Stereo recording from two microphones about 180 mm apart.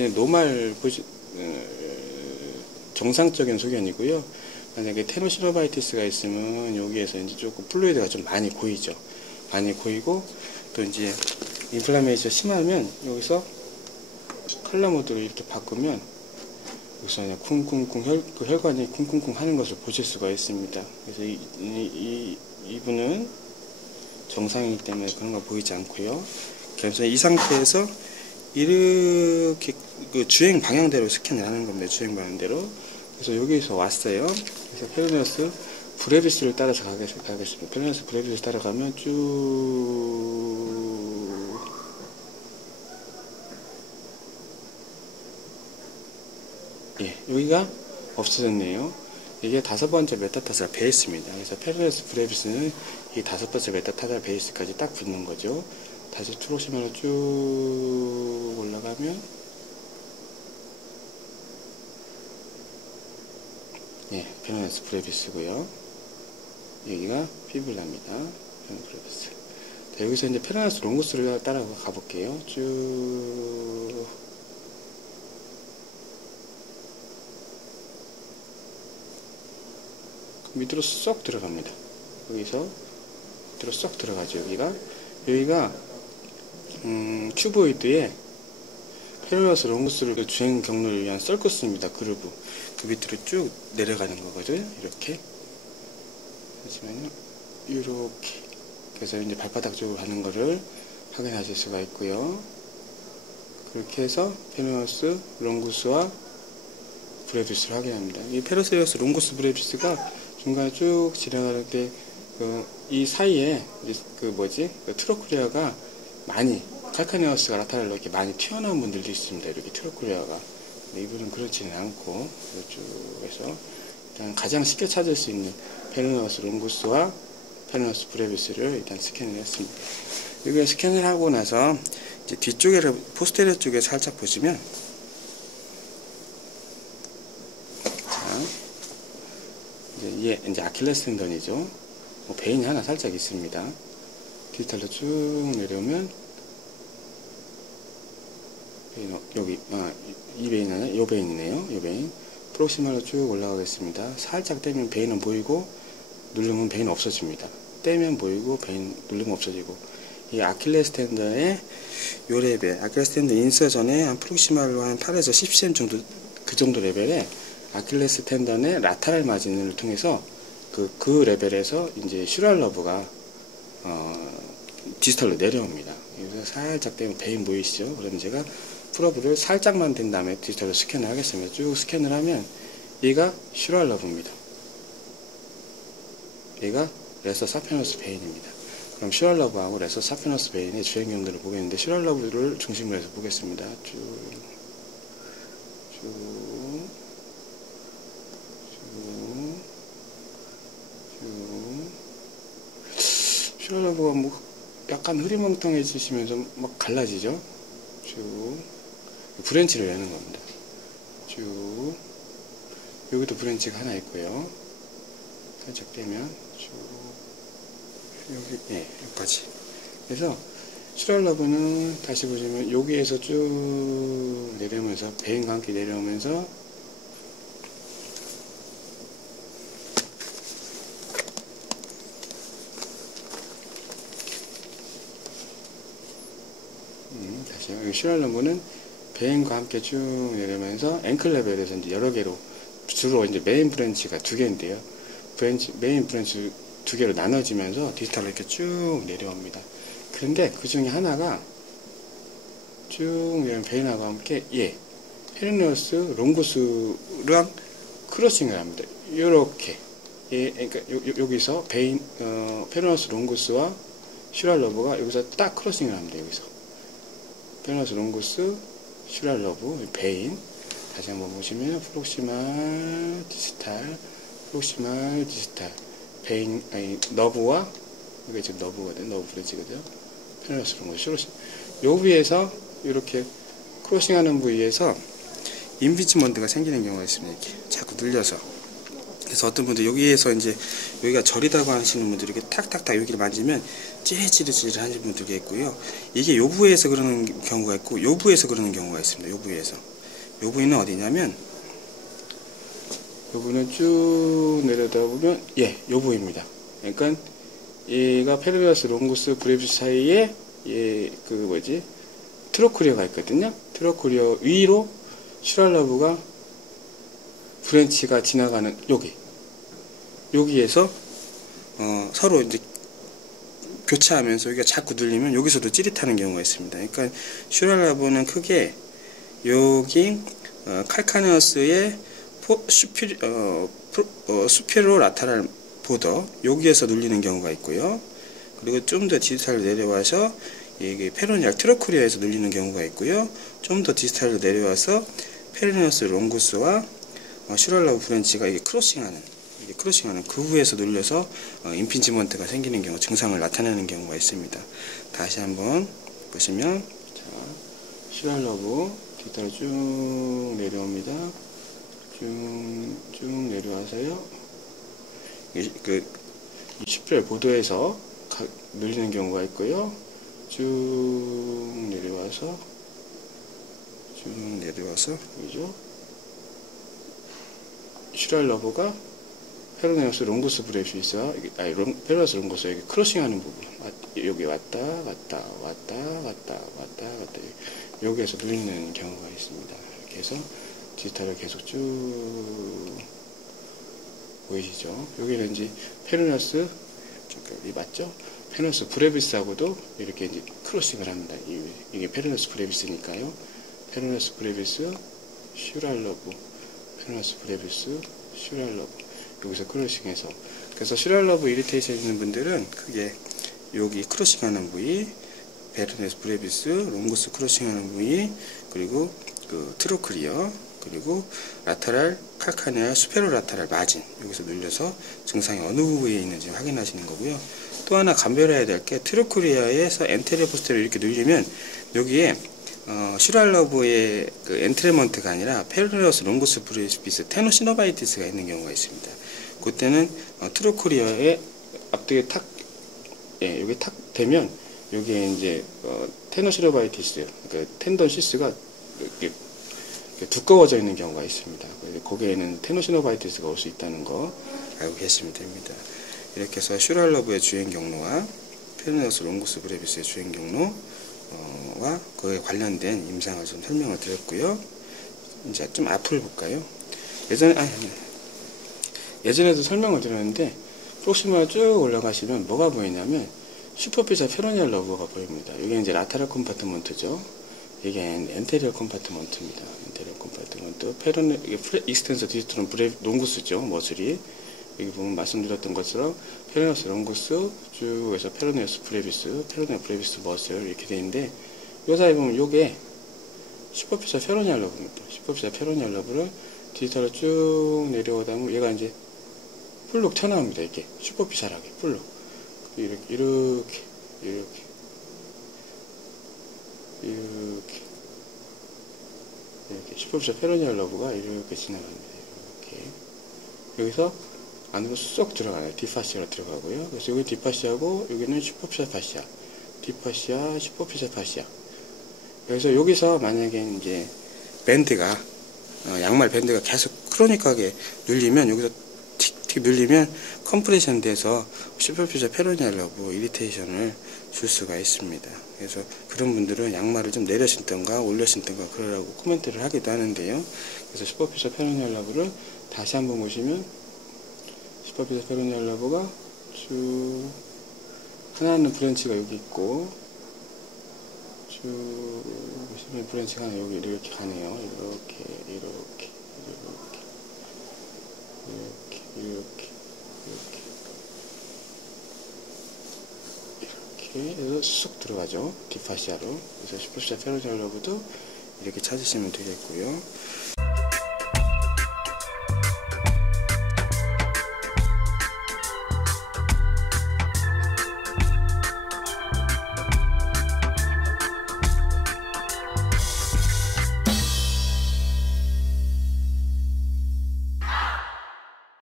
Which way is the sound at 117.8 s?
45° left (ahead or behind).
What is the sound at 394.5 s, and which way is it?
Speech, 45° left (ahead or behind).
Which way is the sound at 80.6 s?
45° left (ahead or behind).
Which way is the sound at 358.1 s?
45° left (ahead or behind).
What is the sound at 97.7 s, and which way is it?
Speech, 50° left (ahead or behind).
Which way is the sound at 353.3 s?
60° left (ahead or behind).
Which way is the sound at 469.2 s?
45° left (ahead or behind).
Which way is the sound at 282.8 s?
50° left (ahead or behind).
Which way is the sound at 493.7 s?
45° left (ahead or behind).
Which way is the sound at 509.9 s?
45° left (ahead or behind).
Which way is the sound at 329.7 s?
60° left (ahead or behind).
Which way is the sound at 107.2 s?
45° left (ahead or behind).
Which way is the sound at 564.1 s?
50° left (ahead or behind).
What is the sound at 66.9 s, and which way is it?
Speech, 45° left (ahead or behind).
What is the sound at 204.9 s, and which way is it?
Speech, 50° left (ahead or behind).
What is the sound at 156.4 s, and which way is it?
Speech, 50° left (ahead or behind).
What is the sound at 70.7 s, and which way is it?
Speech, 45° left (ahead or behind).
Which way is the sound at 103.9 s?
50° left (ahead or behind).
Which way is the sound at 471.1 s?
45° left (ahead or behind).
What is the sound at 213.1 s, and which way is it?
Speech, 50° left (ahead or behind).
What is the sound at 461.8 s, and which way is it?
Speech, 55° left (ahead or behind).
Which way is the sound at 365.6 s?
55° left (ahead or behind).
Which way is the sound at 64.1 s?
45° left (ahead or behind).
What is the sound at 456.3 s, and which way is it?
Speech, 60° left (ahead or behind).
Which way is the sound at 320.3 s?
50° left (ahead or behind).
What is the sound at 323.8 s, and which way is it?
Speech, 60° left (ahead or behind).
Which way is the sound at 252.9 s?
45° left (ahead or behind).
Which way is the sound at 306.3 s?
45° left (ahead or behind).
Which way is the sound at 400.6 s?
50° left (ahead or behind).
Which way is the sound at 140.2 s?
50° left (ahead or behind).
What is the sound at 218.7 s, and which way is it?
Speech, 55° left (ahead or behind).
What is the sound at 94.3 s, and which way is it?
Speech, 50° left (ahead or behind).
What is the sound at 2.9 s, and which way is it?
Speech, 50° left (ahead or behind).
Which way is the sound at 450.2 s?
45° left (ahead or behind).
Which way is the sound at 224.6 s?
50° left (ahead or behind).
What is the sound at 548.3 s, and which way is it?
Speech, 45° left (ahead or behind).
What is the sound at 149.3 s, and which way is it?
Speech, 50° left (ahead or behind).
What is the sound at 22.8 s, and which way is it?
Speech, 40° left (ahead or behind).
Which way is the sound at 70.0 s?
45° left (ahead or behind).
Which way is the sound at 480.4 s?
45° left (ahead or behind).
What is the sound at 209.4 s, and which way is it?
Speech, 50° left (ahead or behind).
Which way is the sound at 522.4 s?
45° left (ahead or behind).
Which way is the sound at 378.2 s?
45° left (ahead or behind).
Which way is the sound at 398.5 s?
45° left (ahead or behind).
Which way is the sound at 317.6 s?
50° left (ahead or behind).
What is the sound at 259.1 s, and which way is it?
Speech, 45° left (ahead or behind).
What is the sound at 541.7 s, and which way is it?
Speech, 45° left (ahead or behind).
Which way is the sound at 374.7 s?
55° left (ahead or behind).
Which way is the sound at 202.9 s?
50° left (ahead or behind).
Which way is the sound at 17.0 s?
40° left (ahead or behind).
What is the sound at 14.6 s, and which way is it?
Speech, 45° left (ahead or behind).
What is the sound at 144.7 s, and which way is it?
Speech, 50° left (ahead or behind).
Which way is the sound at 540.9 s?
45° left (ahead or behind).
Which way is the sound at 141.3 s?
50° left (ahead or behind).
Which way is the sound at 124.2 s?
50° left (ahead or behind).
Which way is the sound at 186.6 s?
55° left (ahead or behind).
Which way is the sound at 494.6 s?
45° left (ahead or behind).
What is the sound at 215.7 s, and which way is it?
Speech, 50° left (ahead or behind).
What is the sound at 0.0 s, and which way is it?
Speech, 50° left (ahead or behind).